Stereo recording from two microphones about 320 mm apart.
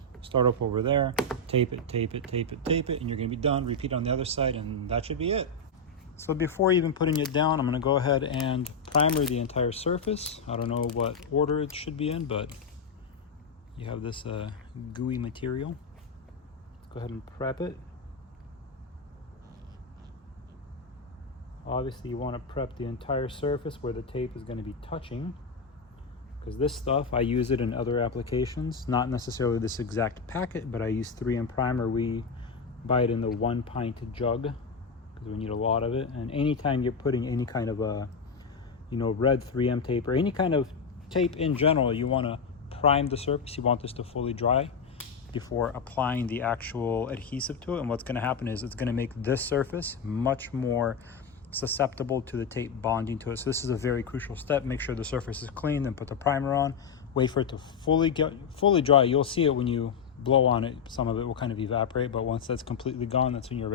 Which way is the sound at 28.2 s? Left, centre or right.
Centre.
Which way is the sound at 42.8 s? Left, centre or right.
Centre.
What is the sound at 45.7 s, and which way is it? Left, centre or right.
Speech, centre.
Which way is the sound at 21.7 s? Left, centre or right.
Centre.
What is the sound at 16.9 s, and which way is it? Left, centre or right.
Speech, centre.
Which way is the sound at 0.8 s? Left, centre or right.
Centre.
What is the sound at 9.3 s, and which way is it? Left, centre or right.
Speech, centre.